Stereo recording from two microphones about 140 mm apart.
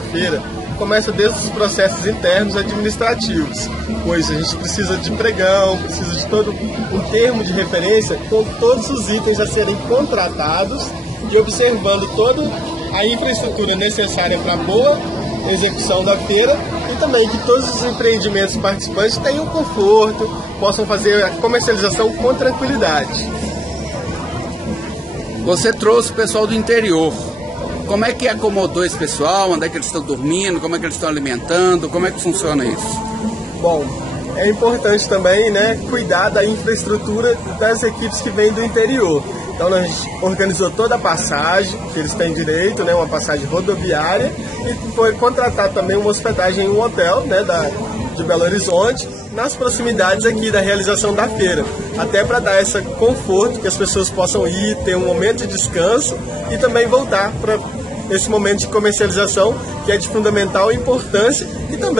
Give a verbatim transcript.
feira começa desde os processos internos administrativos, pois a gente precisa de pregão, precisa de todo um termo de referência com todos os itens a serem contratados e observando toda a infraestrutura necessária para a boa execução da feira e também que todos os empreendimentos participantes tenham conforto, possam fazer a comercialização com tranquilidade. Você trouxe o pessoal do interior. Como é que acomodou esse pessoal? Onde é que eles estão dormindo? Como é que eles estão alimentando? Como é que funciona isso? Bom, é importante também, né, cuidar da infraestrutura das equipes que vêm do interior. Então a gente organizou toda a passagem, que eles têm direito, né, uma passagem rodoviária, e foi contratar também uma hospedagem em um hotel, né, da, de Belo Horizonte, nas proximidades aqui da realização da feira, até para dar esse conforto, que as pessoas possam ir, ter um momento de descanso e também voltar para esse momento de comercialização, que é de fundamental importância e também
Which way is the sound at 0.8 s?
10° left (ahead or behind).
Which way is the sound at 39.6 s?
15° left (ahead or behind).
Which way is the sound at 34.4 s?
15° left (ahead or behind).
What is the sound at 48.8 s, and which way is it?
Speech, 5° left (ahead or behind).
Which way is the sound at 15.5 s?
30° right (ahead or behind).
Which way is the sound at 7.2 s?
15° right (ahead or behind).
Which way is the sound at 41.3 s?
15° left (ahead or behind).